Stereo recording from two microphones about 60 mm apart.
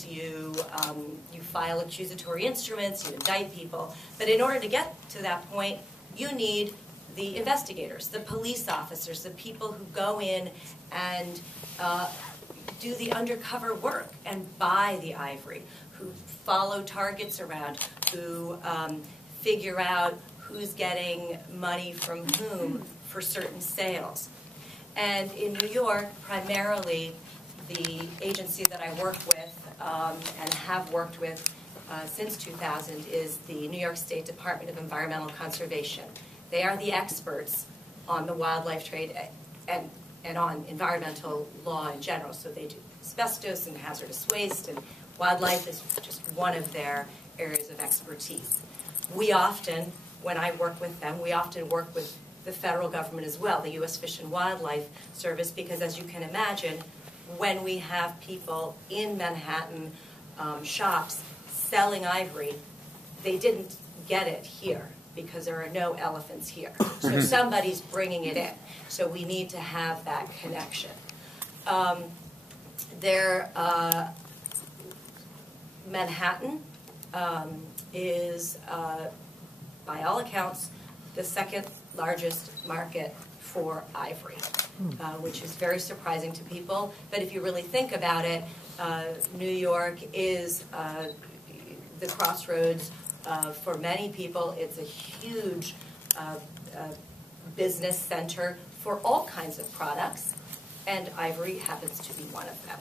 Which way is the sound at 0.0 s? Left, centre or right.
Centre.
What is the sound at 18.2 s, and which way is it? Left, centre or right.
A woman's voice, centre.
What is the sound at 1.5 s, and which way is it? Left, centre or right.
A woman's voice, centre.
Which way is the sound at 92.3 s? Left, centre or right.
Centre.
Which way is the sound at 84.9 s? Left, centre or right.
Centre.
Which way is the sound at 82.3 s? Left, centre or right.
Centre.